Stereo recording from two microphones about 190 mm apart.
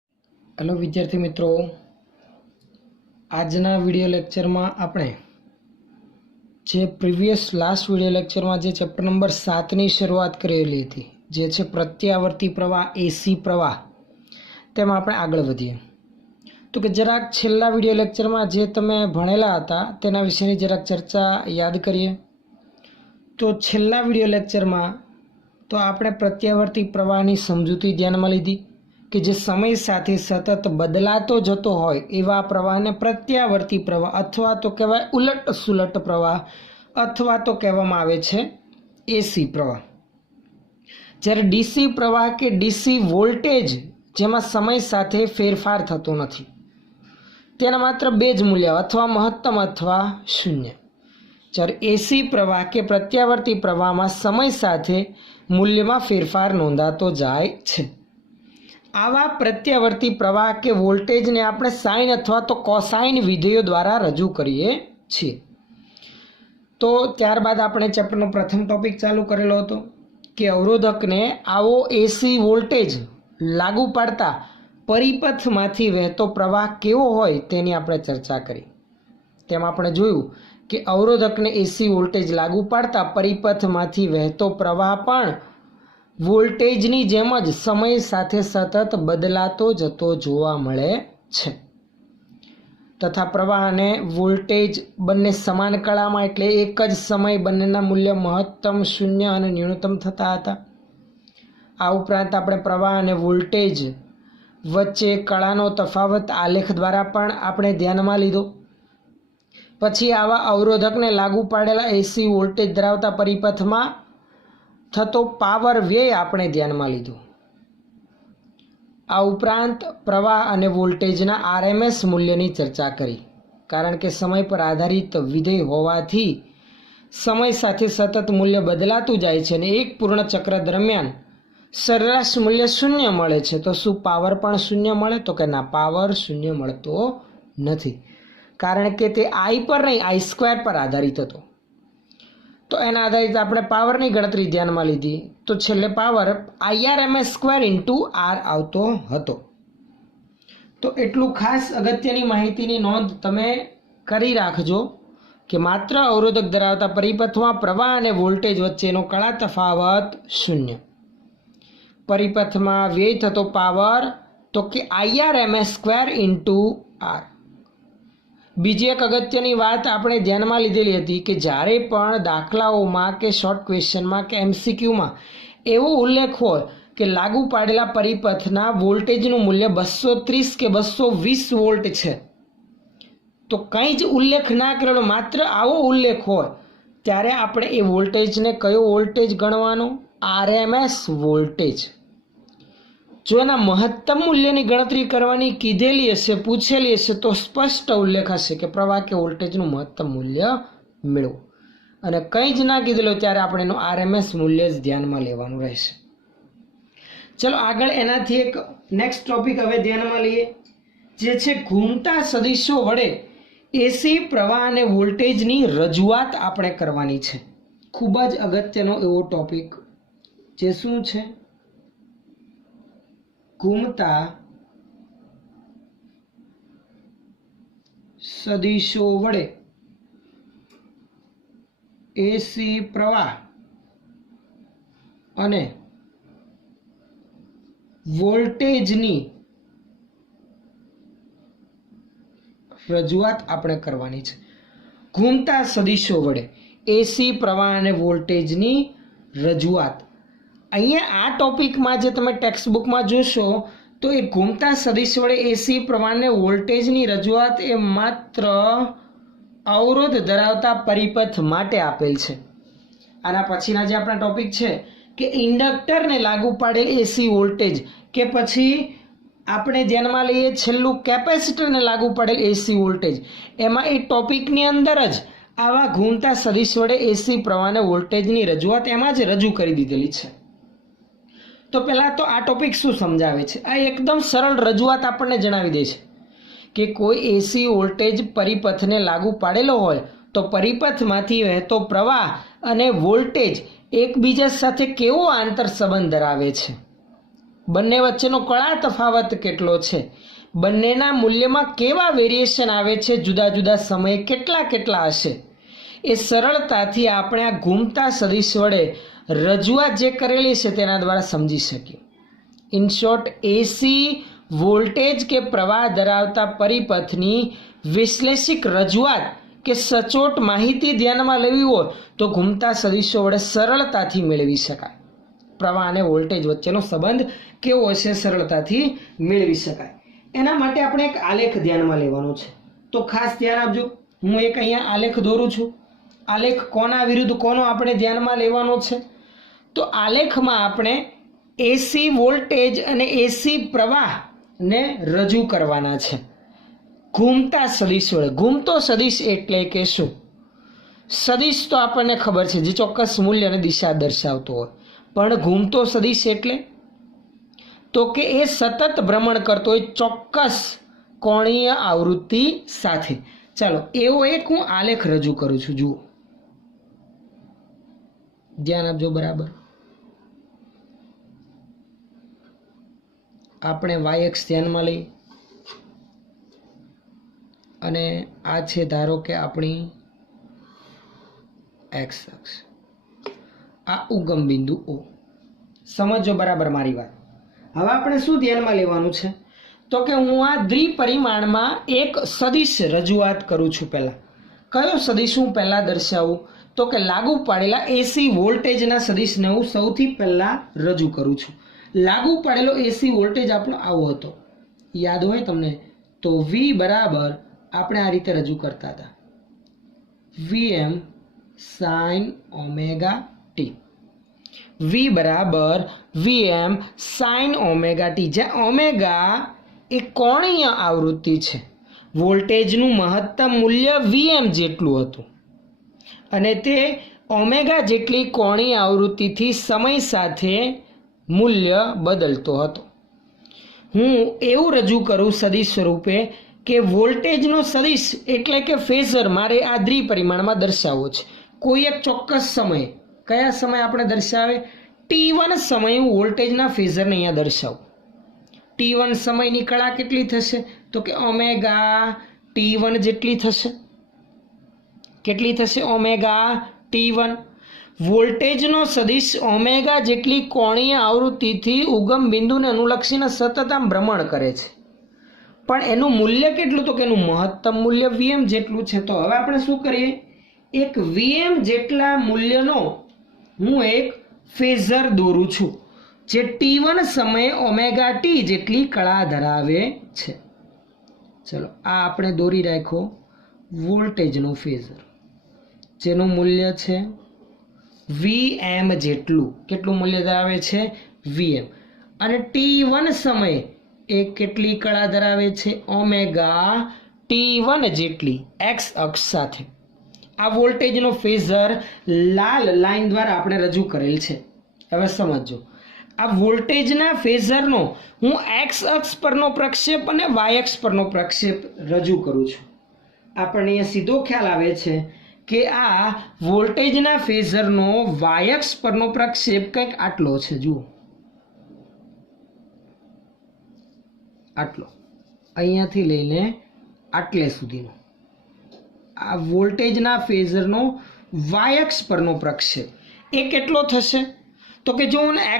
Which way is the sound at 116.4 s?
25° left (ahead or behind).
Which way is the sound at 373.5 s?
55° left (ahead or behind).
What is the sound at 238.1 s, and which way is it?
Speech, 60° left (ahead or behind).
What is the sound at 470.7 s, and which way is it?
A woman's voice, 55° left (ahead or behind).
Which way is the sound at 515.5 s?
50° left (ahead or behind).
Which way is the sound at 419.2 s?
40° left (ahead or behind).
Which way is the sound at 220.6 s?
55° left (ahead or behind).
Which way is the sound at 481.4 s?
55° left (ahead or behind).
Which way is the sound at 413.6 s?
30° left (ahead or behind).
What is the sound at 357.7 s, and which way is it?
Speech, 30° left (ahead or behind).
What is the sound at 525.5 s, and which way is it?
Speech, 50° left (ahead or behind).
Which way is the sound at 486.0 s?
60° left (ahead or behind).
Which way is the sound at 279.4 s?
30° left (ahead or behind).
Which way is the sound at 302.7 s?
25° left (ahead or behind).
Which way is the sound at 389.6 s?
25° left (ahead or behind).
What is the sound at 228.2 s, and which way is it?
A woman's voice, 60° left (ahead or behind).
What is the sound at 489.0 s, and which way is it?
Speech, 45° left (ahead or behind).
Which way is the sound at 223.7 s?
55° left (ahead or behind).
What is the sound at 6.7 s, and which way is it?
A woman's voice, 35° left (ahead or behind).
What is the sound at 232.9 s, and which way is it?
Speech, 60° left (ahead or behind).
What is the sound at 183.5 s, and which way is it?
Speech, 30° left (ahead or behind).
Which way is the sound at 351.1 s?
25° left (ahead or behind).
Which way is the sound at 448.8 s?
45° left (ahead or behind).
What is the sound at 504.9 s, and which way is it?
Speech, 35° left (ahead or behind).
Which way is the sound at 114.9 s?
20° left (ahead or behind).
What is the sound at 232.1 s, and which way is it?
A woman's voice, 60° left (ahead or behind).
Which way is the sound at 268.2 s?
40° left (ahead or behind).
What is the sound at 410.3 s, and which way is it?
Speech, 60° left (ahead or behind).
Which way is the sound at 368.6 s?
55° left (ahead or behind).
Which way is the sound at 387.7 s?
55° left (ahead or behind).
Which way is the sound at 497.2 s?
25° left (ahead or behind).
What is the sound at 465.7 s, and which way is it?
Speech, 15° left (ahead or behind).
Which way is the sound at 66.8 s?
25° left (ahead or behind).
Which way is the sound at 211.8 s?
30° left (ahead or behind).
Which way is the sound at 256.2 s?
60° left (ahead or behind).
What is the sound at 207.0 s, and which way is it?
Speech, 35° left (ahead or behind).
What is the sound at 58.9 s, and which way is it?
Speech, 40° left (ahead or behind).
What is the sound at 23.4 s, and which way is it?
A woman's voice, 40° left (ahead or behind).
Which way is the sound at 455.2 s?
30° left (ahead or behind).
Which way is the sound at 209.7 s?
50° left (ahead or behind).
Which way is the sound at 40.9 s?
40° left (ahead or behind).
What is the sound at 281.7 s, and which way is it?
Speech, 30° left (ahead or behind).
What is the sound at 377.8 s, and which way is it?
Speech, 50° left (ahead or behind).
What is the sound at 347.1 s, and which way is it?
Speech, 40° left (ahead or behind).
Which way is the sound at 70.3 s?
45° left (ahead or behind).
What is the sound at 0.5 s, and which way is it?
Speech, 30° left (ahead or behind).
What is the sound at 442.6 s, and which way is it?
Speech, 60° left (ahead or behind).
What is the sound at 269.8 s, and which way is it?
A woman's voice, 35° left (ahead or behind).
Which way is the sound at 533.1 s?
35° left (ahead or behind).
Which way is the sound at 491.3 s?
60° left (ahead or behind).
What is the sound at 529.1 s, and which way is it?
Speech, 50° left (ahead or behind).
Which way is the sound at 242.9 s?
60° left (ahead or behind).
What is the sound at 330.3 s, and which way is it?
Speech, 50° left (ahead or behind).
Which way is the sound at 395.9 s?
20° left (ahead or behind).